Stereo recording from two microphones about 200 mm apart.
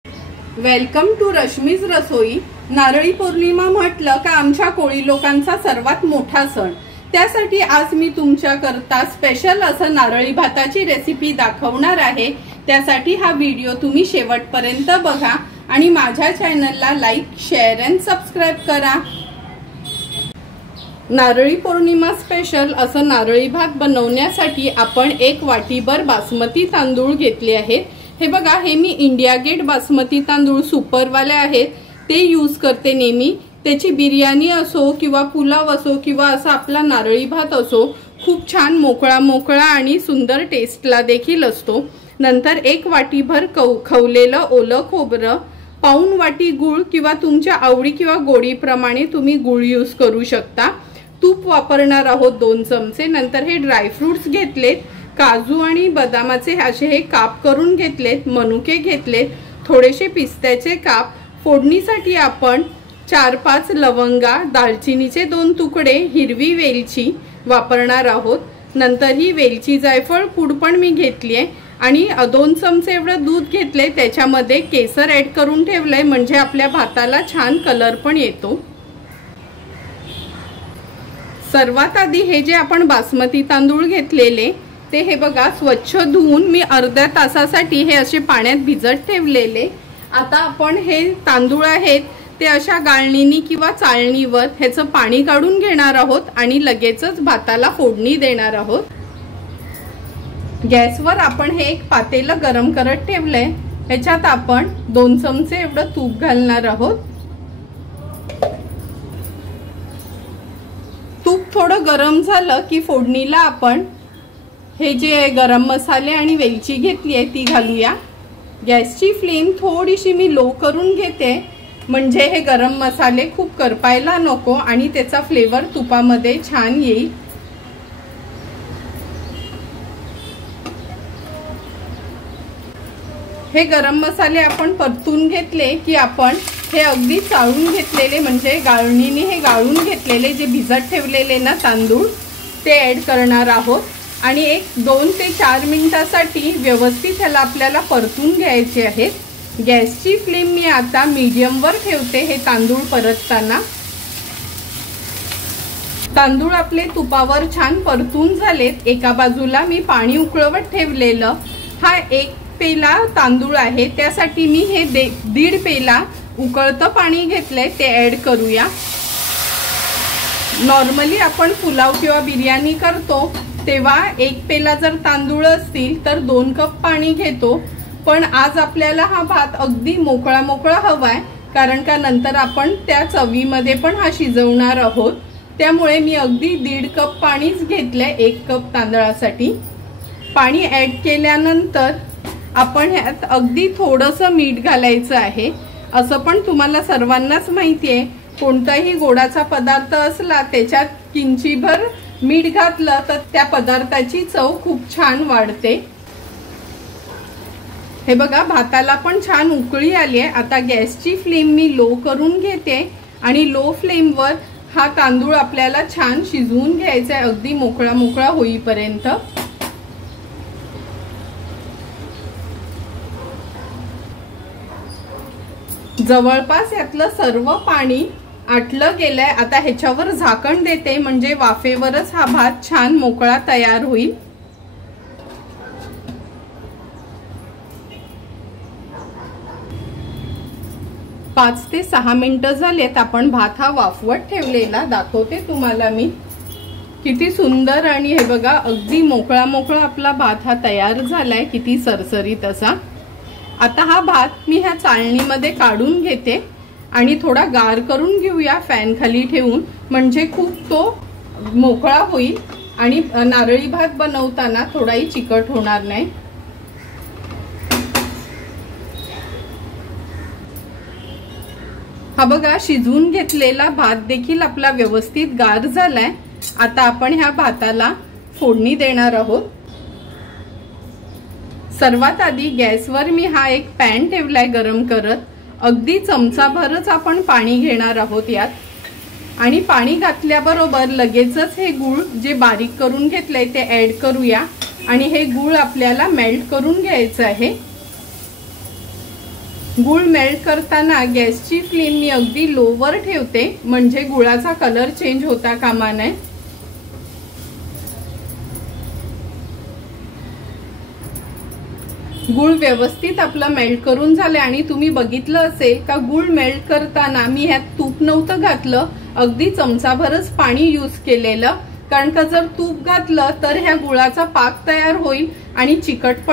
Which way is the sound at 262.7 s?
55° left (ahead or behind).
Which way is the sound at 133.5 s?
50° left (ahead or behind).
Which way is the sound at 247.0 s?
55° left (ahead or behind).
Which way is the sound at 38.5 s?
40° left (ahead or behind).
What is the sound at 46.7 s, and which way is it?
A woman's voice, 60° left (ahead or behind).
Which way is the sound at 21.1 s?
15° left (ahead or behind).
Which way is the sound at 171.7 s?
55° left (ahead or behind).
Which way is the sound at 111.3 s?
35° left (ahead or behind).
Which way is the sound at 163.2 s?
55° left (ahead or behind).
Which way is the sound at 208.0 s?
50° left (ahead or behind).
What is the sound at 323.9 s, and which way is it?
A woman's voice, 55° left (ahead or behind).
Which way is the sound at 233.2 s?
50° left (ahead or behind).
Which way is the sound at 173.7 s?
55° left (ahead or behind).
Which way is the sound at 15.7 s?
25° right (ahead or behind).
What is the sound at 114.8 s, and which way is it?
A woman's voice, 30° left (ahead or behind).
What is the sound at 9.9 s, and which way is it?
A woman's voice, 30° right (ahead or behind).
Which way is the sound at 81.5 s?
55° left (ahead or behind).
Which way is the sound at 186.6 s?
55° left (ahead or behind).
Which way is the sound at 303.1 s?
50° left (ahead or behind).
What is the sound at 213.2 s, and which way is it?
A woman's voice, 50° left (ahead or behind).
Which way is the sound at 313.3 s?
50° left (ahead or behind).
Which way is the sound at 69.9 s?
60° left (ahead or behind).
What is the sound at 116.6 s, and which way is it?
A woman's voice, 30° left (ahead or behind).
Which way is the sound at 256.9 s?
45° left (ahead or behind).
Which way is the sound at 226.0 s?
55° left (ahead or behind).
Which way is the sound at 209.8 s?
50° left (ahead or behind).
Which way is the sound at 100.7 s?
55° left (ahead or behind).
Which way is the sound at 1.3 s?
40° right (ahead or behind).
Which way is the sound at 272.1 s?
50° left (ahead or behind).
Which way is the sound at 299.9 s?
55° left (ahead or behind).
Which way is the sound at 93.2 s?
50° left (ahead or behind).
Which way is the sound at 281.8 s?
55° left (ahead or behind).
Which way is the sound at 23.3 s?
30° left (ahead or behind).